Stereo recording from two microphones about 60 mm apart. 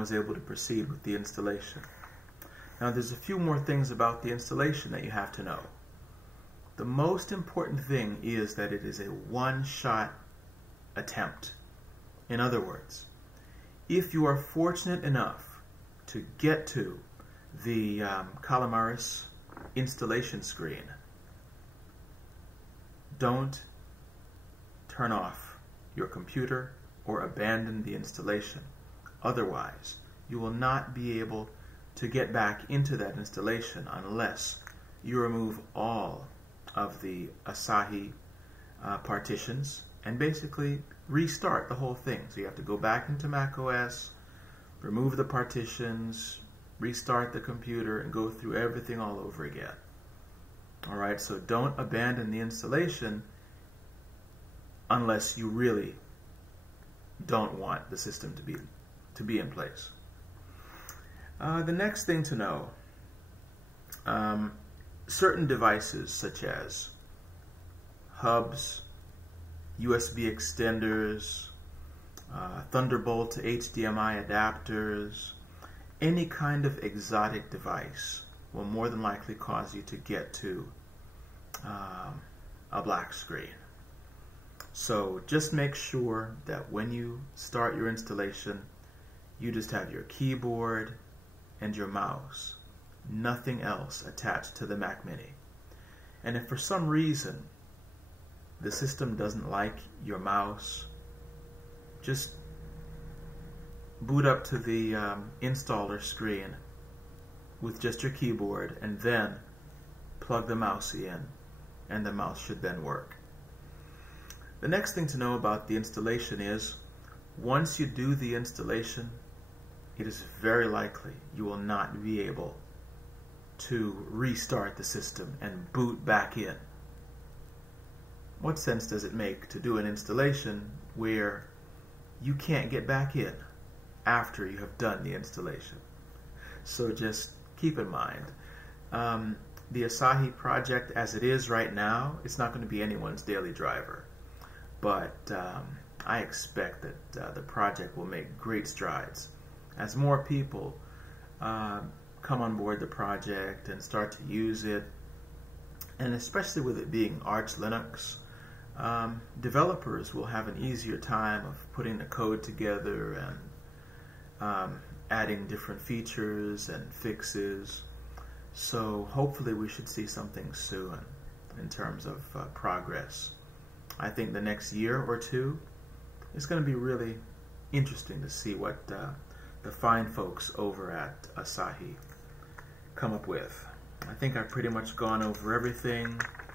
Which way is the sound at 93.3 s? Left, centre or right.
Centre.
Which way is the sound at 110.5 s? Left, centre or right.
Centre.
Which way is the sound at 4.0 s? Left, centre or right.
Centre.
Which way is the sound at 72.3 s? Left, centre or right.
Centre.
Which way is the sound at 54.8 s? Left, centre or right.
Centre.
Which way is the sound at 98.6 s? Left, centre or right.
Centre.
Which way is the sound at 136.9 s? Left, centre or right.
Centre.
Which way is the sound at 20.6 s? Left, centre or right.
Left.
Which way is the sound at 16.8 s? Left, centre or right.
Centre.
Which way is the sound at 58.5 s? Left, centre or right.
Centre.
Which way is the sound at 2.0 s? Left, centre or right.
Centre.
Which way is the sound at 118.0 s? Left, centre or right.
Centre.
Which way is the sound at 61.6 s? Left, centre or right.
Left.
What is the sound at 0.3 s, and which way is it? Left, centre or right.
Speech, centre.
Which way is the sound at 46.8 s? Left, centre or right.
Centre.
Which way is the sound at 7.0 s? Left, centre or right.
Centre.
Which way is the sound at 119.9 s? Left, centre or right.
Centre.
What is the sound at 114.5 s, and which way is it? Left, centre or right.
Speech, centre.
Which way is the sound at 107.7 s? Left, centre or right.
Centre.